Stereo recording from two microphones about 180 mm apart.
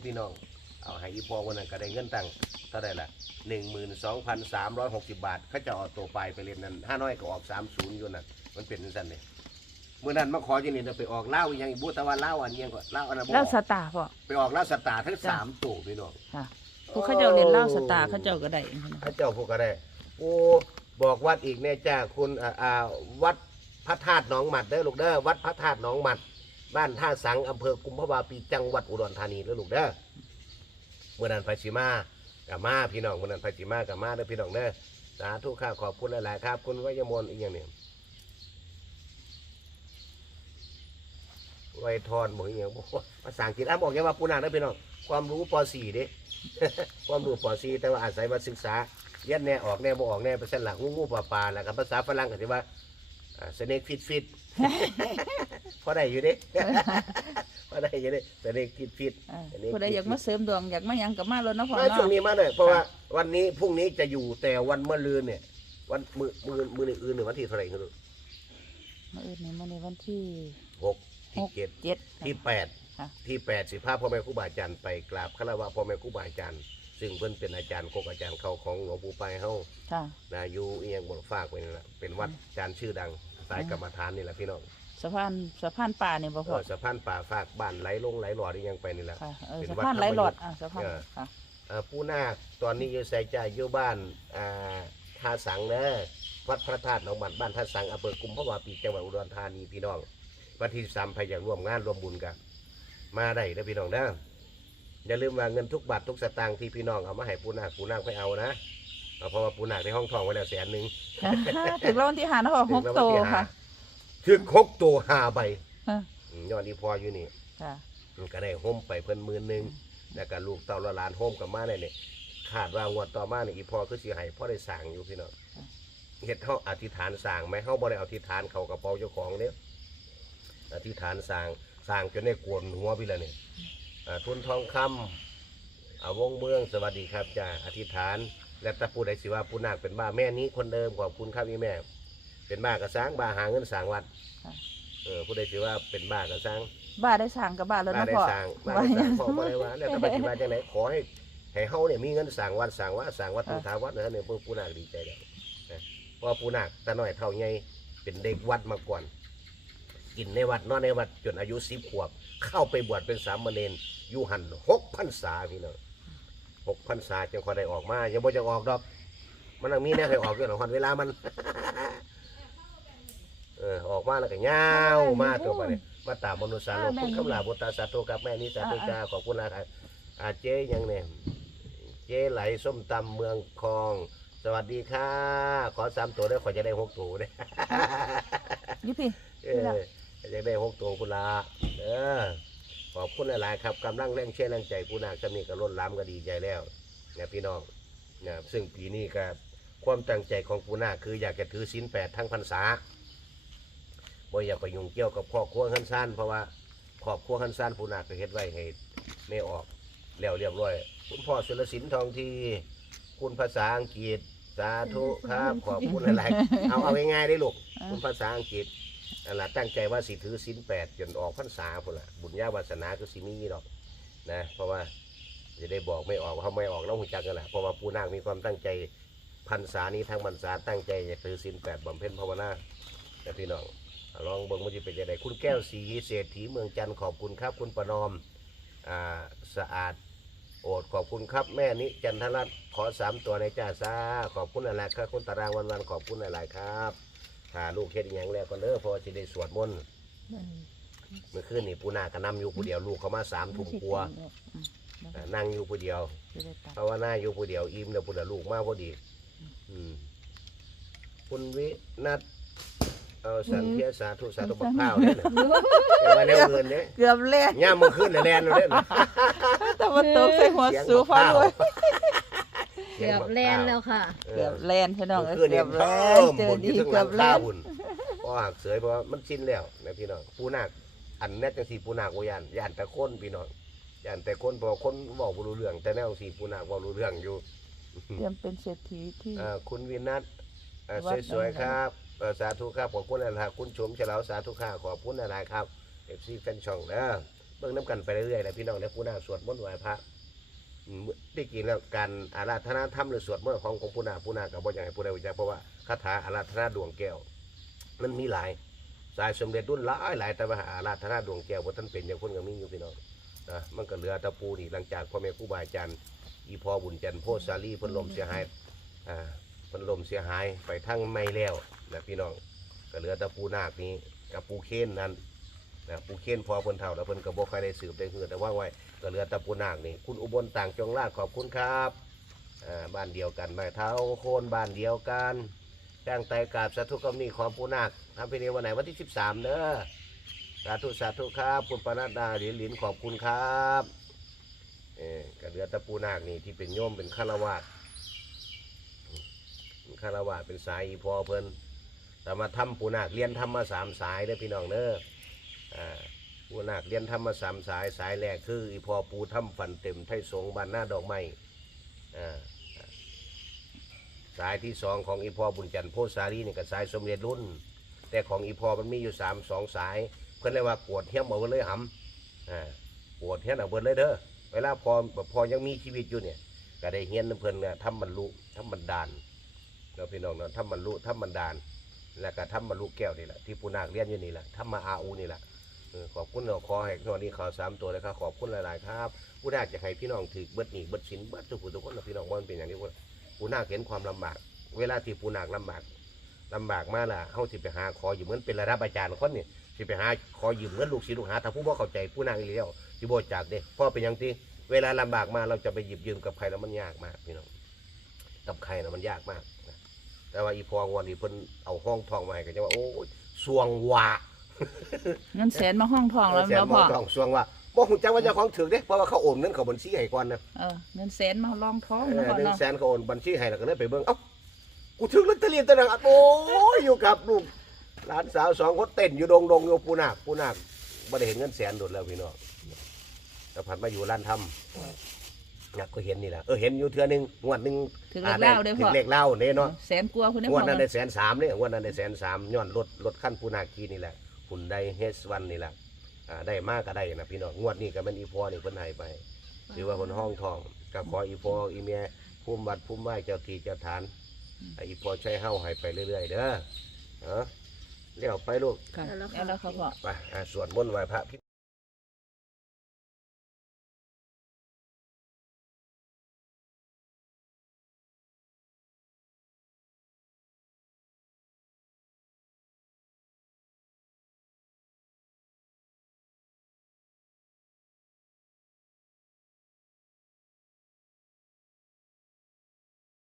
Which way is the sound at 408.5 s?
5° right (ahead or behind).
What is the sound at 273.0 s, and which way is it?
Speech, 60° right (ahead or behind).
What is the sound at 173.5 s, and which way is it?
Speech, 10° right (ahead or behind).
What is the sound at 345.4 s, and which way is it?
Speech, 10° right (ahead or behind).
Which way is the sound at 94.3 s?
15° right (ahead or behind).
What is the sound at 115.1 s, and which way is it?
A woman's voice, 10° right (ahead or behind).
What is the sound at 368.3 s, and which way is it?
Speech, 5° right (ahead or behind).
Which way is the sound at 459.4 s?
50° right (ahead or behind).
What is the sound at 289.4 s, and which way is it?
Speech, centre (ahead or behind).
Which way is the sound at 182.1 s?
5° right (ahead or behind).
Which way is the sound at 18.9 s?
Centre (ahead or behind).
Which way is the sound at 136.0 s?
Centre (ahead or behind).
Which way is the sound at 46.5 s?
10° right (ahead or behind).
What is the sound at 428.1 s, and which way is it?
Speech, 5° right (ahead or behind).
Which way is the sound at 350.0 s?
5° right (ahead or behind).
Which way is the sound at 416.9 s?
10° right (ahead or behind).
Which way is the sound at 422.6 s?
10° right (ahead or behind).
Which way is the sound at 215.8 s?
15° right (ahead or behind).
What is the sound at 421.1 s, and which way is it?
Speech, 50° right (ahead or behind).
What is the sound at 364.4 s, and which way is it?
Speech, 5° right (ahead or behind).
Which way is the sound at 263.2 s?
5° right (ahead or behind).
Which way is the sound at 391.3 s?
10° right (ahead or behind).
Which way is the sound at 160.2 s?
10° right (ahead or behind).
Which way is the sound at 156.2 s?
5° right (ahead or behind).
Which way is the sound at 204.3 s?
10° right (ahead or behind).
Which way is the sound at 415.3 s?
50° right (ahead or behind).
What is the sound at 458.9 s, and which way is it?
Speech, 70° right (ahead or behind).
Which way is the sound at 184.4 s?
Centre (ahead or behind).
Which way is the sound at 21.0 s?
5° right (ahead or behind).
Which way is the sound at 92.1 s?
5° right (ahead or behind).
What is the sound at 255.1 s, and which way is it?
Speech, 10° right (ahead or behind).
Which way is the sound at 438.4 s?
50° right (ahead or behind).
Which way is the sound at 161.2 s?
10° right (ahead or behind).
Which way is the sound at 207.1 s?
10° right (ahead or behind).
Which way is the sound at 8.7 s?
5° left (ahead or behind).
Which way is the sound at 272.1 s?
10° right (ahead or behind).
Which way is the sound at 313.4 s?
5° right (ahead or behind).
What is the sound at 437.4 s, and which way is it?
Speech, 10° right (ahead or behind).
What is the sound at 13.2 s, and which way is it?
Speech, 10° left (ahead or behind).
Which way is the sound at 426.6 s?
15° right (ahead or behind).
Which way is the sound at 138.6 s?
5° right (ahead or behind).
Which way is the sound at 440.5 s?
15° right (ahead or behind).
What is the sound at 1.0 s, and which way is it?
Speech, 5° left (ahead or behind).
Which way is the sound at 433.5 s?
5° right (ahead or behind).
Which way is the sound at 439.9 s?
50° right (ahead or behind).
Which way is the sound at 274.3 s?
Centre (ahead or behind).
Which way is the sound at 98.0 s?
5° right (ahead or behind).